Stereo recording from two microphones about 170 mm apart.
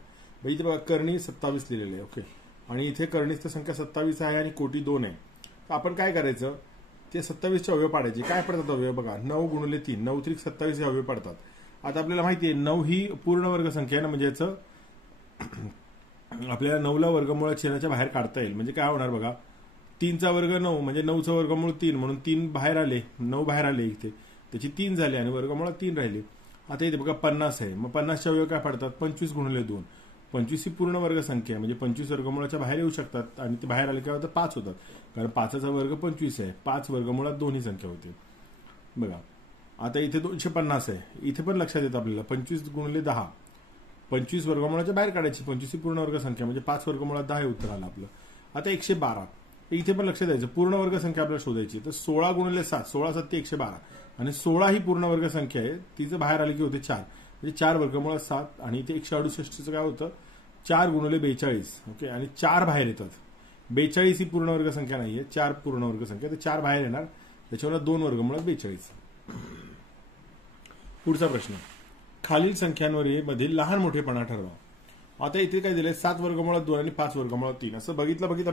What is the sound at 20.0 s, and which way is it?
A man's voice, 25° left (ahead or behind).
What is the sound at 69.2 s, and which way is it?
Throat clearing, 35° left (ahead or behind).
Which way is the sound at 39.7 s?
25° left (ahead or behind).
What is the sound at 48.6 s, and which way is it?
Speech, 25° left (ahead or behind).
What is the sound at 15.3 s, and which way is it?
Cat, 25° left (ahead or behind).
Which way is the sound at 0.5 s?
25° left (ahead or behind).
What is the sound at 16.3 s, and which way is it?
A man's voice, 25° left (ahead or behind).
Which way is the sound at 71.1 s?
40° left (ahead or behind).